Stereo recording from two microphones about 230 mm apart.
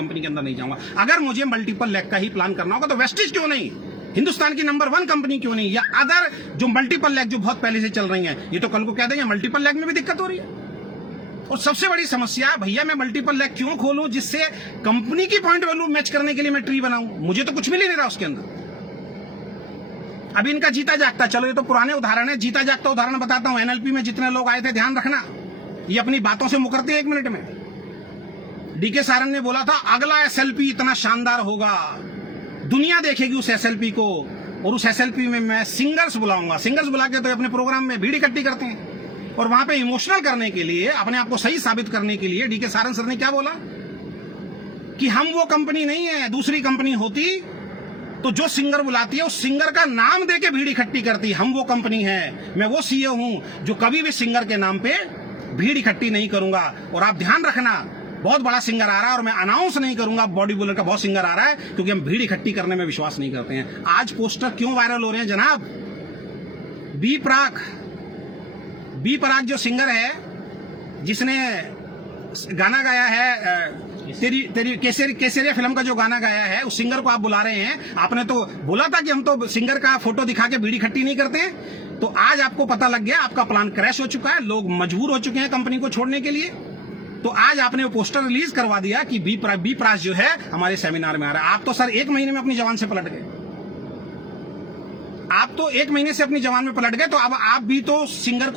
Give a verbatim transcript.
Company के अंदर नहीं जाऊंगा। अगर मुझे मल्टीपल लेग का ही प्लान करना होगा तो वेस्टिज क्यों नहीं, हिंदुस्तान की नंबर वन कंपनी क्यों नहीं, या अदर जो मल्टीपल लेग जो बहुत पहले से चल रही हैं, ये तो कल को कह देंगे मल्टीपल लेग में भी दिक्कत हो रही है। और सबसे बड़ी समस्या, भैया मैं मल्टीपल लेग क्यों खोलूं जिससे कंपनी की पॉइंट वैल्यू मैच करने के लिए मैं ट्री बनाऊं, मुझे तो कुछ मिल ही नहीं रहा उसके अंदर। अभी इनका जीता जागता, चलो ये तो पुराने उदाहरण है, जीता जागता उदाहरण बताता हूं। एनएलपी में जितने लोग आए थे, ध्यान रखना, ये अपनी बातों से मुकरते हैं एक मिनट में। डीके सारन ने बोला था अगला एसएलपी इतना शानदार होगा, दुनिया देखेगी उस एसएलपी को, और उस एसएलपी में मैं सिंगर्स बुलाऊंगा। सिंगर्स बुला के तो अपने प्रोग्राम में भीड़ इकट्ठी करते हैं, और वहां पे इमोशनल करने के लिए, अपने आप को सही साबित करने के लिए डीके सारन सर ने क्या बोला कि हम वो कंपनी नहीं है, दूसरी कंपनी होती तो जो सिंगर बुलाती है उस सिंगर का नाम देके भीड़ इकट्ठी करती, हम वो कंपनी है, मैं वो सीईओ हूं जो कभी भी सिंगर के नाम पे भीड़ इकट्ठी नहीं करूंगा। और आप ध्यान रखना, बहुत बड़ा सिंगर आ रहा है और मैं अनाउंस नहीं करूंगा बॉडी बिल्डर का बहुत सिंगर आ रहा है, क्योंकि हम भीड़ इकट्ठी करने में विश्वास नहीं करते हैं। आज पोस्टर क्यों वायरल हो रहे हैं जनाब? बी प्राक, बी प्राक जो सिंगर है जिसने गाना गाया है तेरी तेरी केसरी केसरिया फिल्म का जो गाना गाया है, उस सिंगर को आप बुला रहे हैं। आपने तो बोला था कि हम तो सिंगर का फोटो दिखा के भीड़ इकट्ठी नहीं करते हैं, तो आज आपको पता लग गया, आपका प्लान क्रैश हो चुका है, लोग मजबूर हो चुके हैं कंपनी को छोड़ने के लिए। तो आज आपने वो पोस्टर रिलीज करवा दिया कि बी प्रा, बी प्रास जो है हमारे सेमिनार में आ रहा है। आप तो सर एक महीने में अपनी जवान से पलट गए, आप तो एक महीने से अपनी जवान में पलट गए, तो अब आप भी तो सिंगर को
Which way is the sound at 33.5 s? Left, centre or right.
Right.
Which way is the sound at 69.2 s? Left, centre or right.
Right.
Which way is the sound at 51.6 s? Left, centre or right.
Right.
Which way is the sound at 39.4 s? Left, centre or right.
Right.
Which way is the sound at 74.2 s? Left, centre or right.
Right.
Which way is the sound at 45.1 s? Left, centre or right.
Right.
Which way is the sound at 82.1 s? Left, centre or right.
Right.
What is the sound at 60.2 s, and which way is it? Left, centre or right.
A man's voice, right.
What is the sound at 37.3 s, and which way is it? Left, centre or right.
Speech, right.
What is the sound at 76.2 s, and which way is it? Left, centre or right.
A man's voice, right.